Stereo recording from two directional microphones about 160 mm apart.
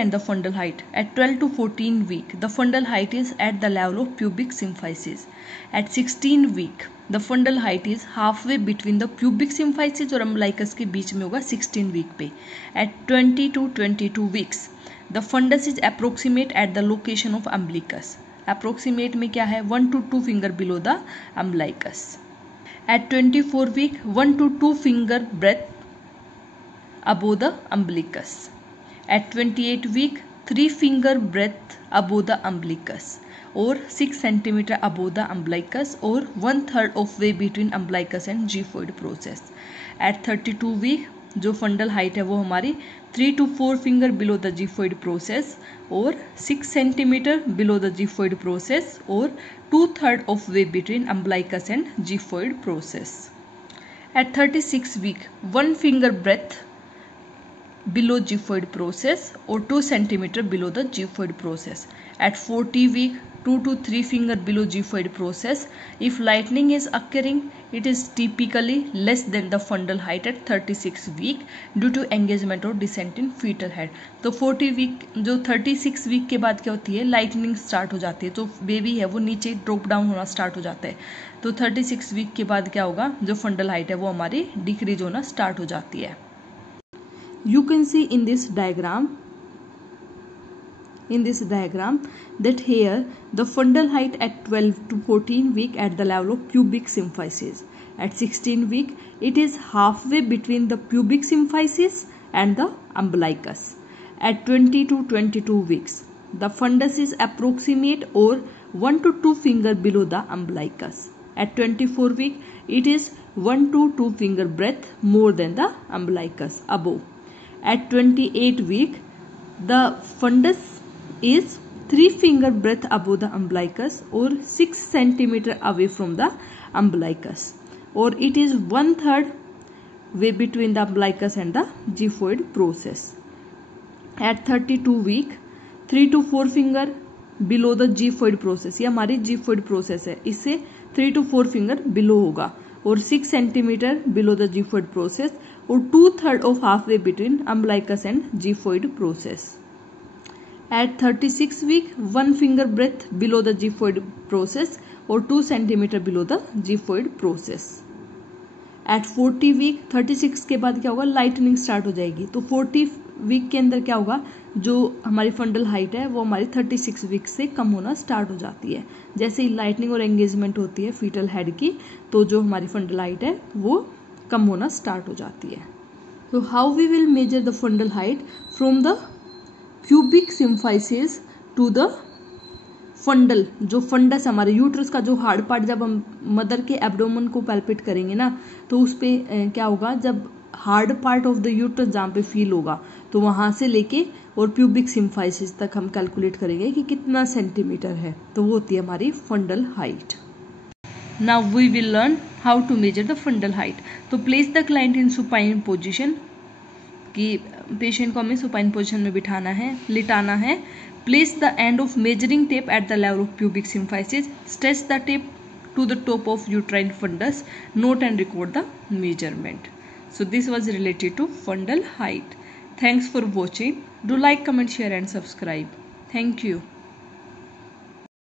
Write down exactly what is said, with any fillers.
and the fundal height. At twelve to fourteen week, the fundal height is at the level of pubic symphysis. At sixteen week, the fundal height is halfway between the pubic symphysis और umbilicus के बीच में होगा sixteen week पे. At twenty to twenty-two weeks, the fundus is approximate at the location of umbilicus. Approximate में क्या है? one to two finger below the umbilicus. At twenty-four week, one to two finger breadth above the umbilicus. At twenty-eight week, three finger breadth above the umbilicus or six centimeter above the umbilicus or one third of way between umbilicus and gyphoid process. At thirty-two week, जो fundal height है वो हमारी three to four finger below the gyphoid process और six centimeter below the gyphoid process और two third of way between umbilicus and gyphoid process. At thirty-six week, one finger breadth below gyphoid process or two centimeter below the gyphoid process. At forty week, two to three finger below gyphoid process. If lightening is occurring, it is typically less than the fundal height at thirty-six week due to engagement or descent in fetal head. तो forty week जो thirty-six week के बाद क्या होती है, lightening start हो जाती है, तो बेबी है वो नीचे ड्रॉप डाउन होना स्टार्ट हो जाता है. तो thirty-six week के बाद क्या होगा, जो फंडल हाइट है वो हमारी डिक्रीज होना स्टार्ट हो जाती है. You can see in this diagram in this diagram that here the fundal height at twelve to fourteen week at the level of pubic symphysis. At sixteen week, it is halfway between the pubic symphysis and the umbilicus. At twenty to twenty-two weeks, the fundus is approximate or one to two finger below the umbilicus. At twenty-four week, it is one to two finger breadth more than the umbilicus above. At twenty-eight week, the fundus is three finger breadth above the umbilicus or six centimeter away from the umbilicus, or it is one third way between the umbilicus and the gyphoid process. At thirty-two week, three to four finger below the gyphoid process, ये हमारी gyphoid process है, इससे three to four finger below होगा और six centimeter below the gyphoid process or two third of halfway between umbilicus and gyphoid process. At thirty-six week, one finger breadth below the gyphoid process or two centimeter below the gyphoid process. At forty week, thirty-six के बाद क्या होगा, lightning start हो जाएगी. तो forty week के अंदर क्या होगा, जो हमारी फंडल हाइट है वो हमारी thirty-six वीक से कम होना स्टार्ट हो जाती है. जैसे ही लाइटनिंग और एंगेजमेंट होती है फीटल हेड की, तो जो हमारी फंडल हाइट है वो कम होना स्टार्ट हो जाती है. तो how we will measure the fundal height from the pubic symphysis to the फंडल, जो फंडस हमारे यूट्रस का जो हार्ड पार्ट, जब हम मदर के एब्डोमेन को पैल्पेट करेंगे ना, तो उस पे क्या होगा, जब hard part of the uterus जहाँ पे फील होगा तो वहाँ से लेके और प्यूबिक सिम्फाइसिस तक हम कैलकुलेट करेंगे कि कितना सेंटीमीटर है, तो वो होती है हमारी fundal height. Now we will learn how to measure the fundal height. तो place the client in supine position, कि पेशेंट को हमें सुपाइन पोजिशन में बिठाना है, लिटाना है. Place the end of measuring tape at the level of pubic symphysis. Stretch the tape to the top of uterine funds. Note and record the measurement. So this was related to fundal height. Thanks for watching. Do like, comment, share and subscribe. Thank you.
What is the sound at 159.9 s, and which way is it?
A woman's voice, 15° left (ahead or behind).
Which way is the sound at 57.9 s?
5° right (ahead or behind).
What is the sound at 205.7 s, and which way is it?
A woman's voice, 5° left (ahead or behind).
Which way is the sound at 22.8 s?
5° right (ahead or behind).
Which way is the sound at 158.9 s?
15° left (ahead or behind).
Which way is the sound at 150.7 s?
15° left (ahead or behind).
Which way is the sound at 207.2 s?
Centre (ahead or behind).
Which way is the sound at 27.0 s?
Centre (ahead or behind).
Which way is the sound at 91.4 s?
15° left (ahead or behind).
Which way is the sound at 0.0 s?
Centre (ahead or behind).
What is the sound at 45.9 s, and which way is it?
A woman's voice, centre (ahead or behind).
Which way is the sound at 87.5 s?
15° left (ahead or behind).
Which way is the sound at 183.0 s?
15° left (ahead or behind).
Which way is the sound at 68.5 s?
5° right (ahead or behind).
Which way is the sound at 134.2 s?
10° left (ahead or behind).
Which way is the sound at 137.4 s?
10° left (ahead or behind).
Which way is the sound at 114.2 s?
10° left (ahead or behind).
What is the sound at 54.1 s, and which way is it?
A woman's voice, 5° right (ahead or behind).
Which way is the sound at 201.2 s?
Centre (ahead or behind).